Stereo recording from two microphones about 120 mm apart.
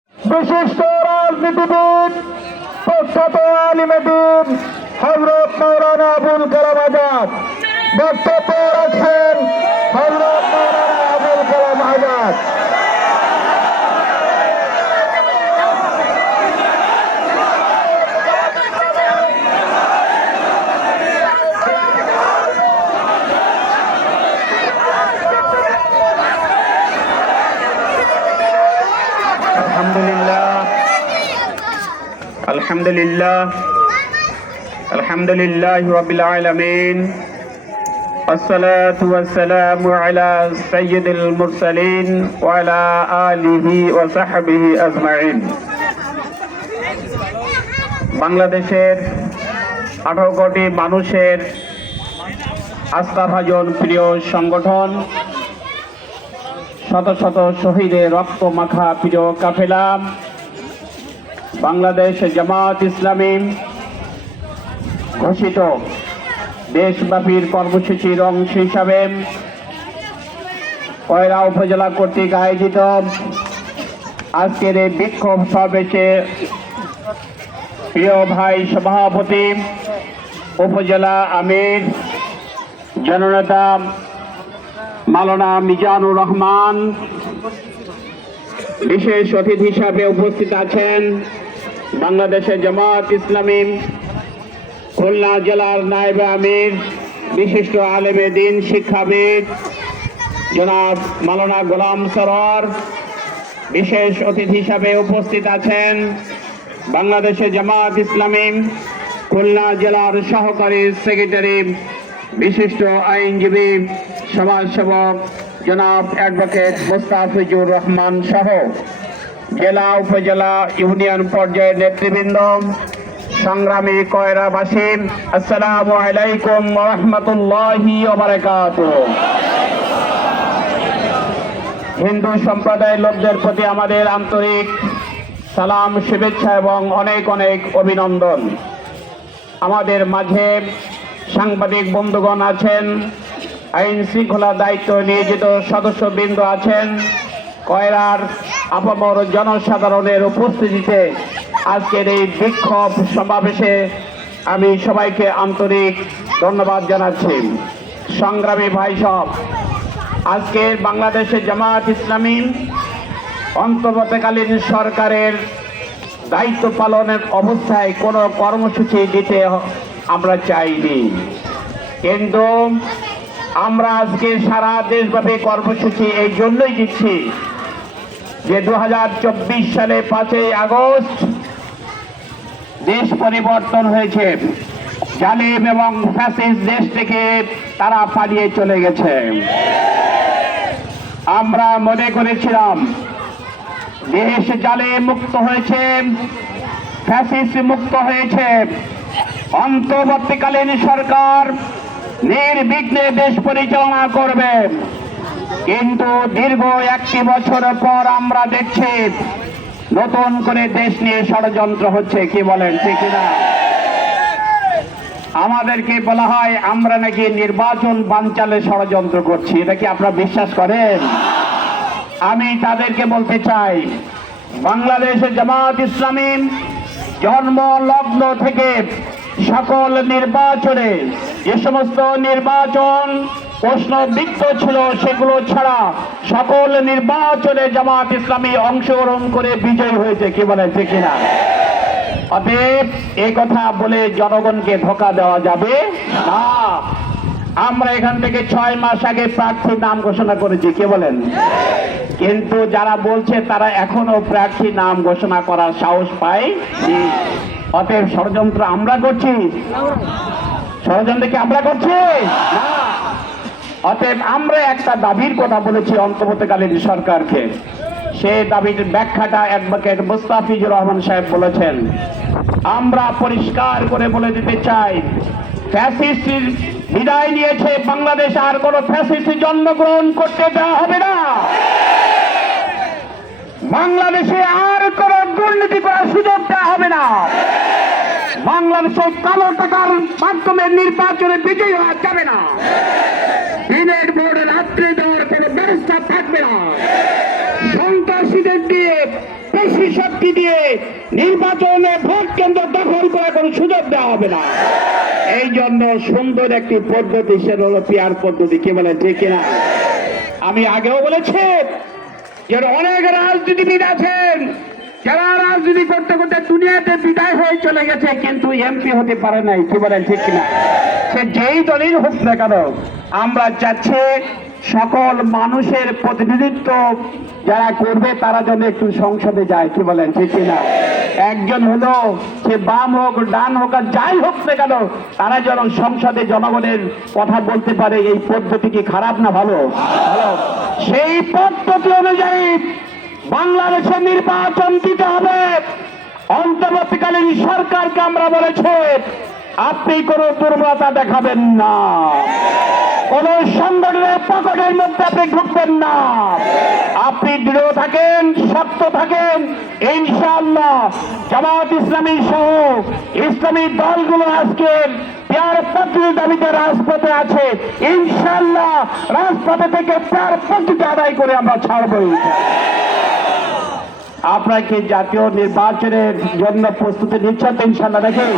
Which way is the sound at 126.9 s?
45° left (ahead or behind).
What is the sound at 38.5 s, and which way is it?
A man's voice, 20° right (ahead or behind).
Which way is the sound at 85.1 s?
15° right (ahead or behind).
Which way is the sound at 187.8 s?
10° left (ahead or behind).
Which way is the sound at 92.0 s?
90° right.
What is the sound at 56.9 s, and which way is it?
A man's voice, 30° left (ahead or behind).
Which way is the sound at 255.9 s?
30° left (ahead or behind).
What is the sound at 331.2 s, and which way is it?
A man's voice, 25° left (ahead or behind).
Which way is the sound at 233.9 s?
40° left (ahead or behind).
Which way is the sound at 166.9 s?
25° left (ahead or behind).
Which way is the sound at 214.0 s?
50° left (ahead or behind).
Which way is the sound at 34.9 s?
15° right (ahead or behind).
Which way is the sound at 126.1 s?
25° right (ahead or behind).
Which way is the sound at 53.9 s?
15° left (ahead or behind).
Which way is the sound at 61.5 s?
30° left (ahead or behind).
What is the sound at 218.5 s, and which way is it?
A man's voice, 35° left (ahead or behind).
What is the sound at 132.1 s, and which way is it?
A man's voice, 30° left (ahead or behind).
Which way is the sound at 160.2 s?
25° left (ahead or behind).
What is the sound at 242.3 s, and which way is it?
A man's voice, 35° left (ahead or behind).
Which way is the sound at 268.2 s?
35° left (ahead or behind).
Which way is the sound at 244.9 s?
20° left (ahead or behind).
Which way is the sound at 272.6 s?
30° left (ahead or behind).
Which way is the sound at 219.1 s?
20° left (ahead or behind).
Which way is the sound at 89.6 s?
60° right (ahead or behind).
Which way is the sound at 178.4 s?
25° left (ahead or behind).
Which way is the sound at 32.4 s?
25° right (ahead or behind).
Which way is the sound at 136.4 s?
30° left (ahead or behind).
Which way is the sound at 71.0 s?
25° left (ahead or behind).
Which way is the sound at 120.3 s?
75° right (ahead or behind).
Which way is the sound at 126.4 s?
20° left (ahead or behind).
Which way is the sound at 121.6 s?
45° right (ahead or behind).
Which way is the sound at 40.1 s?
20° right (ahead or behind).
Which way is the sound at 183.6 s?
20° left (ahead or behind).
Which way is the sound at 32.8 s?
20° right (ahead or behind).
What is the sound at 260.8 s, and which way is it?
A man's voice, 30° left (ahead or behind).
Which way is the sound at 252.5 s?
30° left (ahead or behind).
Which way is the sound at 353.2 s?
25° left (ahead or behind).